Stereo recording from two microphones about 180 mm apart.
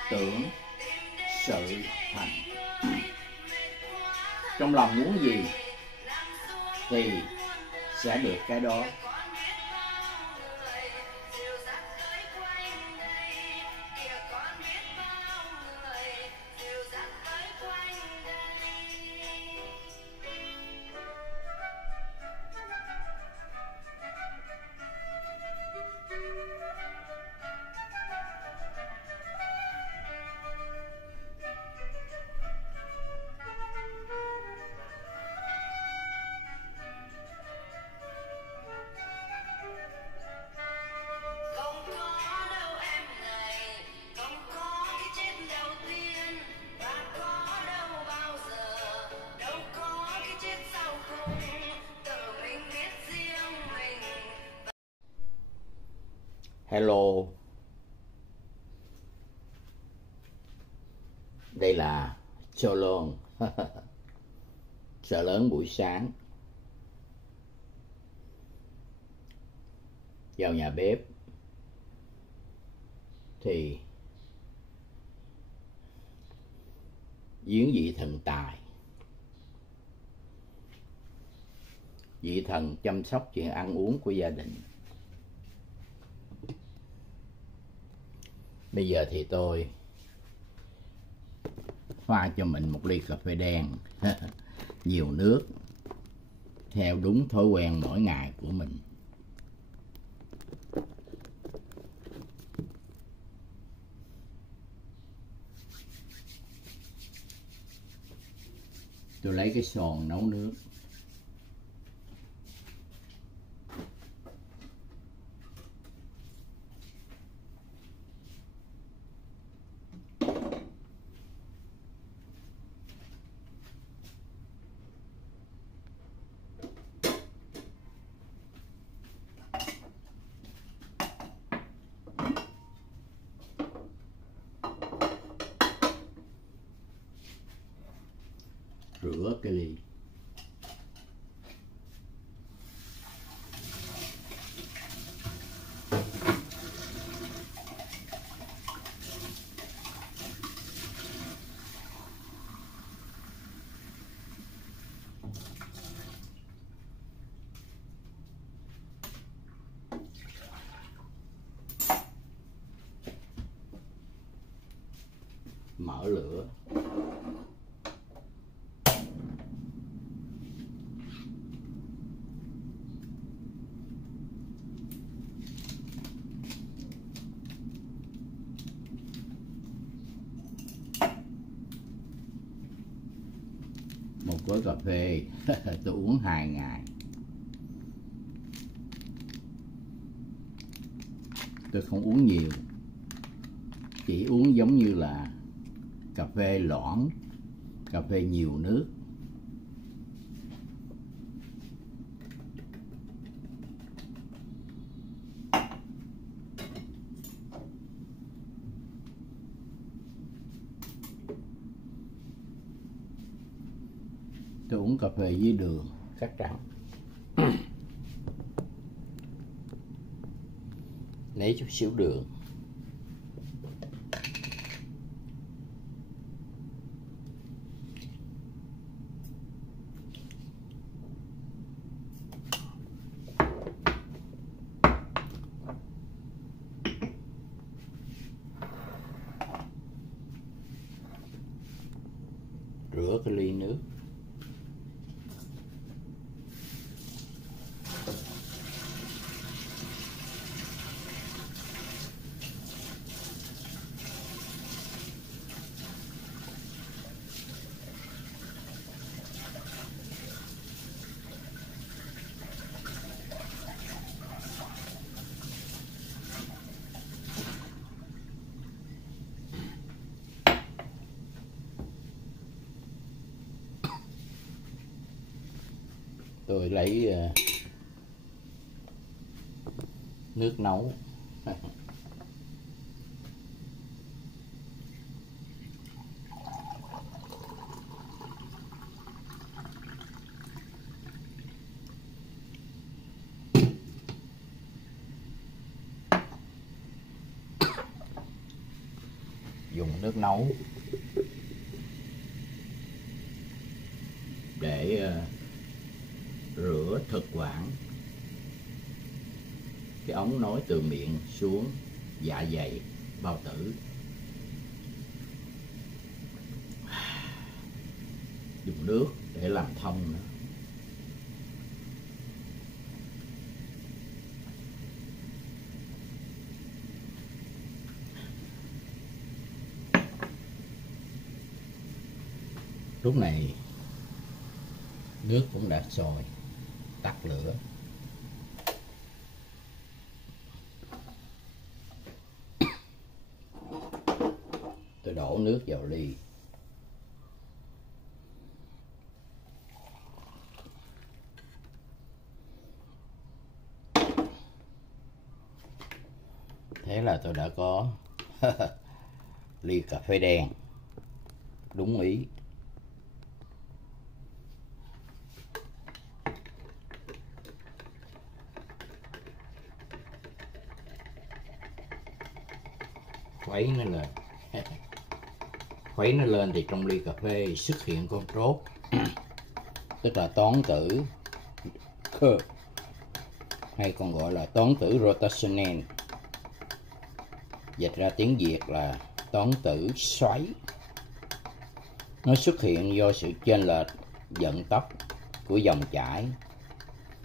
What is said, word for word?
tưởng, sự thành. Trong lòng muốn gì thì sẽ được cái đó. Hello, đây là Châu Lôn, chợ lớn buổi sáng, vào nhà bếp thì viếng vị thần tài, vị thần chăm sóc chuyện ăn uống của gia đình. Bây giờ thì tôi pha cho mình một ly cà phê đen, nhiều nước, theo đúng thói quen mỗi ngày của mình. Tôi lấy cái sòn nấu nước. Rửa cái ly. Mở lửa. Một gói cà phê tôi uống hai ngày. Tôi không uống nhiều, chỉ uống giống như là cà phê loãng, cà phê nhiều nước. Tôi uống cà phê với đường cát trắng. Lấy chút xíu đường. Rửa cái ly nước. Tôi lấy uh, nước nấu. Dùng nước nấu để uh, rửa thực quản, cái ống nối từ miệng xuống dạ dày, bao tử, dùng nước để làm thông nữa. Lúc này nước cũng đã sôi, tắt lửa. Tôi đổ nước vào ly. Thế là tôi đã có ly cà phê đen đúng ý. Khuấy nó lên. Khuấy nó lên thì trong ly cà phê xuất hiện con trốt, tức là toán tử Kerr, hay còn gọi là toán tử rotational, dịch ra tiếng Việt là toán tử xoáy. Nó xuất hiện do sự chênh lệch vận tốc của dòng chảy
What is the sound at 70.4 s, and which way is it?
Speech, 40° left (ahead or behind).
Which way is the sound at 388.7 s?
40° left (ahead or behind).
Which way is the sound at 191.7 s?
15° left (ahead or behind).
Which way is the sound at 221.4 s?
50° left (ahead or behind).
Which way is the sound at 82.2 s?
10° left (ahead or behind).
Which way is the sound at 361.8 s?
35° left (ahead or behind).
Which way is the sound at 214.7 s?
25° left (ahead or behind).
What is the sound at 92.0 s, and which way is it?
Speech, 30° left (ahead or behind).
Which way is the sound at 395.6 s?
35° left (ahead or behind).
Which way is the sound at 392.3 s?
35° left (ahead or behind).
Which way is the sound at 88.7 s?
30° left (ahead or behind).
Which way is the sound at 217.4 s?
30° left (ahead or behind).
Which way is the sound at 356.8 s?
35° left (ahead or behind).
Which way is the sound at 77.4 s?
40° left (ahead or behind).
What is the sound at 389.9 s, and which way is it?
Speech, 35° left (ahead or behind).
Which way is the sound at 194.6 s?
20° left (ahead or behind).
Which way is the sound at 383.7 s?
40° left (ahead or behind).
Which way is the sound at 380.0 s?
45° left (ahead or behind).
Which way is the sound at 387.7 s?
40° left (ahead or behind).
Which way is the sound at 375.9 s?
35° left (ahead or behind).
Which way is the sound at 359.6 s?
40° left (ahead or behind).